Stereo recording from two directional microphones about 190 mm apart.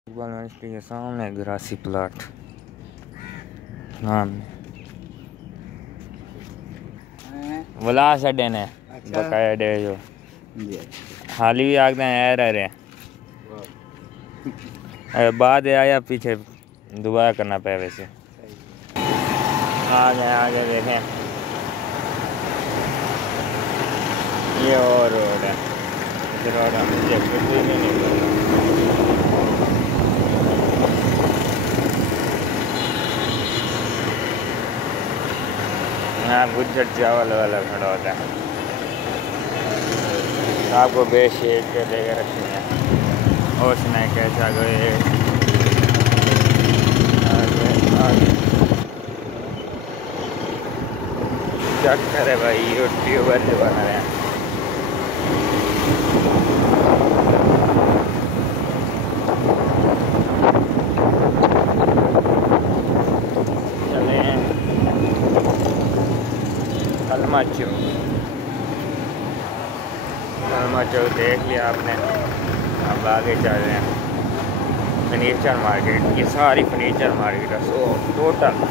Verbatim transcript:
के सामने grassy plot हाँ बुला छे ने बकाया डे जो हाली भी आगते हैं रहे बाद आया पीछे दोबारा करना पाया वैसे आ गए आगे देखें ये और रोड है इधर रोड हम नहीं यहाँ गुज्जर चावल वाला खड़ा होता है तो आपको बेश शेक के लेकर रखनी है और सुनाए कैसा गए आगे आगे क्या करे भाई यूट्यूबर जो बना रहे हैं कलमा चौक देख लिया आपने। अब आगे चल रहे हैं फर्नीचर मार्केट। ये सारी फर्नीचर मार्केट है सो टोटल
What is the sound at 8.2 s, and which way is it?
Speech, 15° left (ahead or behind).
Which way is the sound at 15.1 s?
5° left (ahead or behind).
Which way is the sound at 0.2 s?
20° right (ahead or behind).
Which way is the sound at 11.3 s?
5° right (ahead or behind).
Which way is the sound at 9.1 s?
5° right (ahead or behind).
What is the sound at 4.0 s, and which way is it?
Speech, 20° left (ahead or behind).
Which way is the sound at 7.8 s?
Centre (ahead or behind).